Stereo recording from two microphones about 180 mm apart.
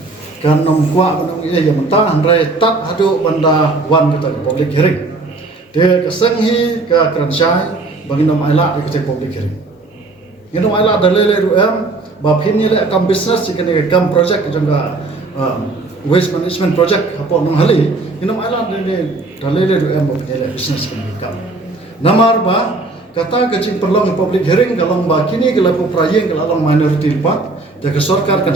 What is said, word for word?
kan nomkwa menung ia yang mentah andai tak hadu benda wan kita public hearing dia kesenghi ke keransyai bagi nom aila di public hearing ini nom aila dalile ruam bapini le kam business ikene kam project jangga waste management project apa nong hali ini nom aila ni dalile ruam bapini le business kene kam namar ba kata kecing perlu public hearing kalau ba kini kalau praying kalau minority part jaga sarkar kan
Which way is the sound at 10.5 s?
30° left (ahead or behind).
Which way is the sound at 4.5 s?
80° left.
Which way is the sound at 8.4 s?
30° left (ahead or behind).